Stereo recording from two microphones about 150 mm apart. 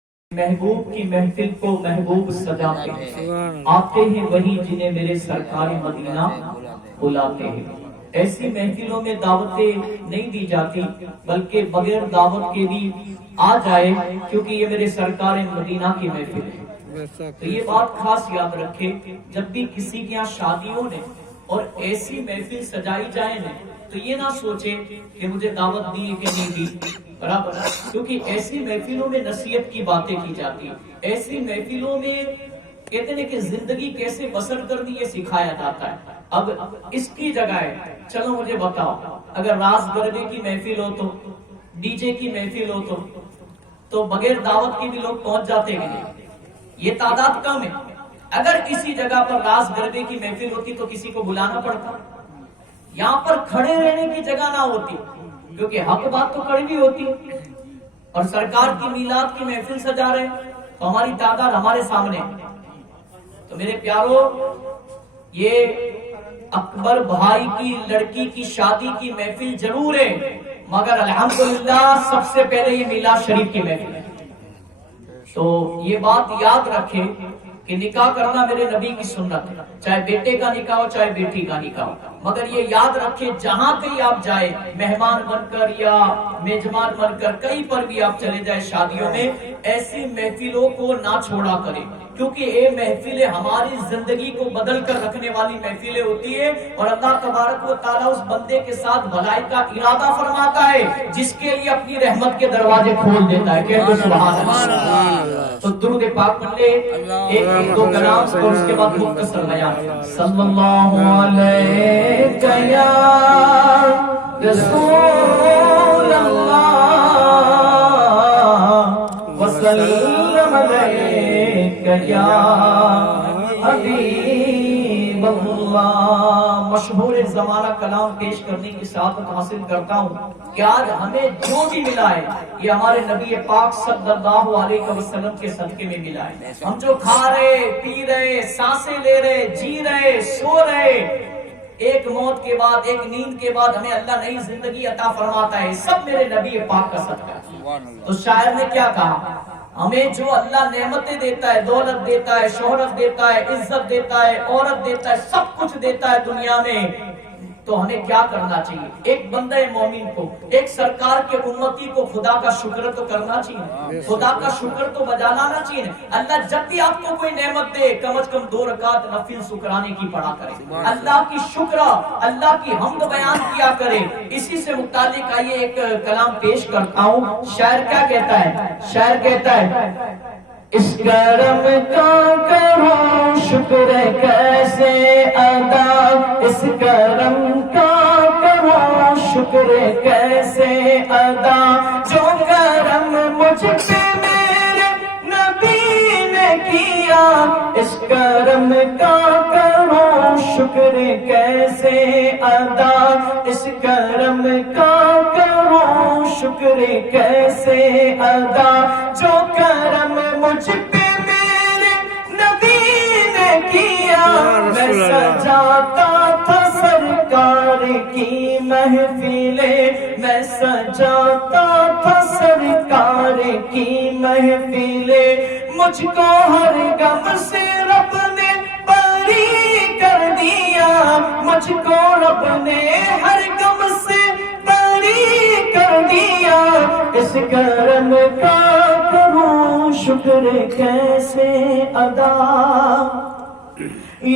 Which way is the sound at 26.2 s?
20° right (ahead or behind).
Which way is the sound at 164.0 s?
20° right (ahead or behind).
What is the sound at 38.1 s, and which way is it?
A man's voice, 20° right (ahead or behind).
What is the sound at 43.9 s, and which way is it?
A man's voice, 20° right (ahead or behind).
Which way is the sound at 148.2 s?
20° right (ahead or behind).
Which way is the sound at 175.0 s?
20° right (ahead or behind).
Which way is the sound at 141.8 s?
20° right (ahead or behind).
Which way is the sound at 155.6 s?
20° right (ahead or behind).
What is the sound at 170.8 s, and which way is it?
Speech, 20° right (ahead or behind).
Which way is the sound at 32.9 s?
20° right (ahead or behind).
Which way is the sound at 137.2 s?
20° right (ahead or behind).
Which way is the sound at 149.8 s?
20° right (ahead or behind).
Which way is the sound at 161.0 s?
20° right (ahead or behind).